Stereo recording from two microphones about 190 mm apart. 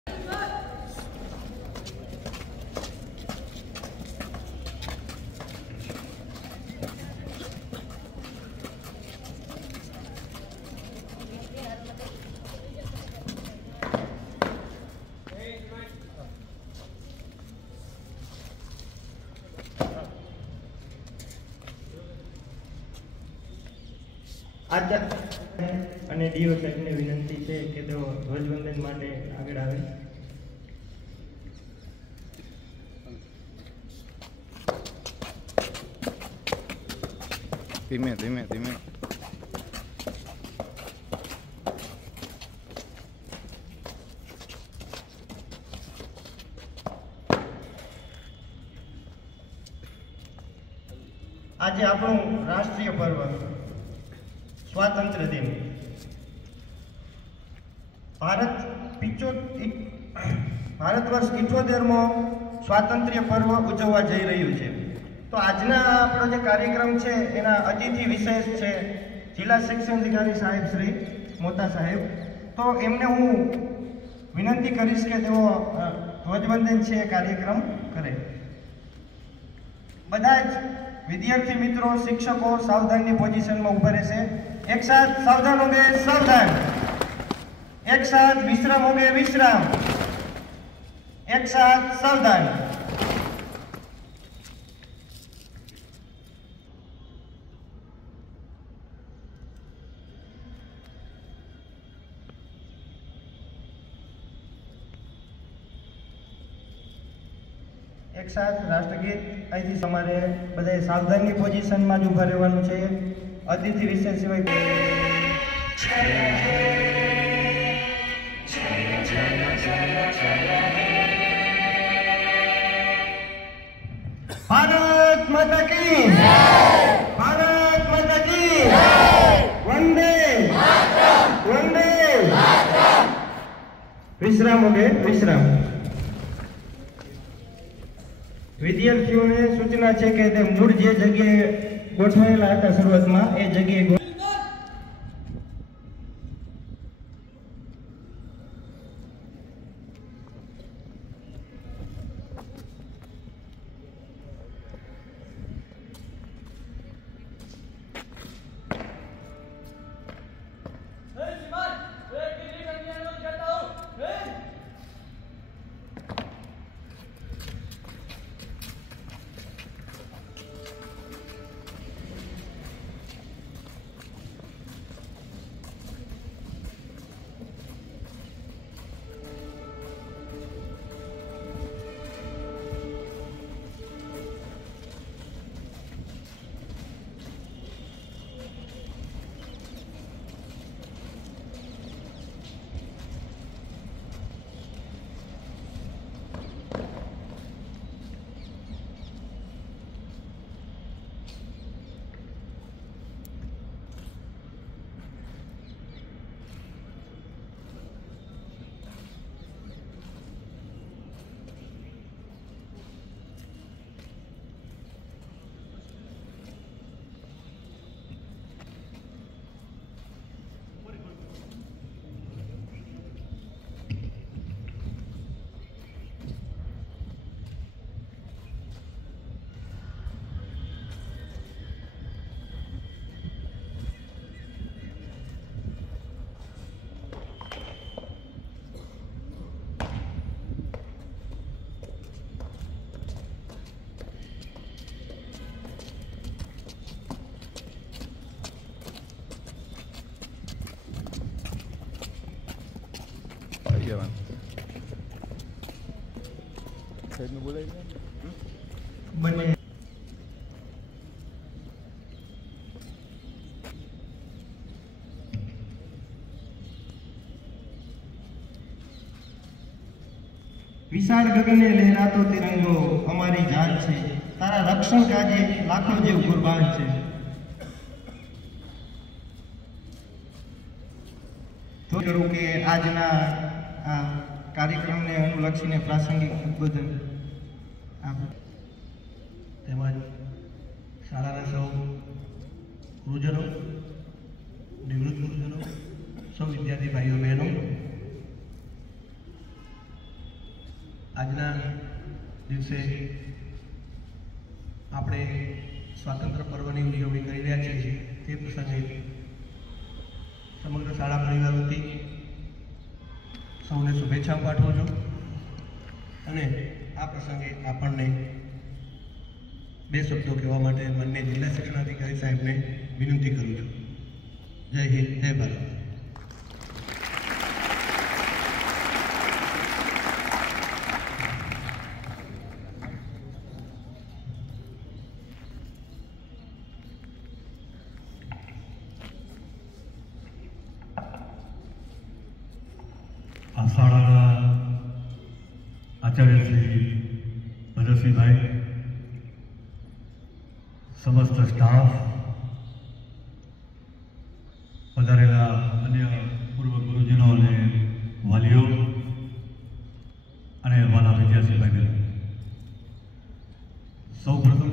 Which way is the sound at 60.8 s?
15° right (ahead or behind).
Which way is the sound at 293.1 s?
50° right (ahead or behind).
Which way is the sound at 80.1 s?
15° right (ahead or behind).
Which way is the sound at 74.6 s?
15° right (ahead or behind).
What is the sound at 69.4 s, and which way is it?
A man's voice, 15° right (ahead or behind).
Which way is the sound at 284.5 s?
40° right (ahead or behind).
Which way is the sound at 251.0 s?
15° right (ahead or behind).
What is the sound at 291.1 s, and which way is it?
A man's voice, 50° right (ahead or behind).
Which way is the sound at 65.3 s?
15° right (ahead or behind).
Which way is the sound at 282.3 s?
60° right (ahead or behind).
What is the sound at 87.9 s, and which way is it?
A man's voice, 15° right (ahead or behind).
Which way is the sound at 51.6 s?
25° right (ahead or behind).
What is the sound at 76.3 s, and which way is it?
A man's voice, 20° right (ahead or behind).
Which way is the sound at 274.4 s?
45° right (ahead or behind).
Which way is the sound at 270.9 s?
50° right (ahead or behind).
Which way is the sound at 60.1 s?
15° right (ahead or behind).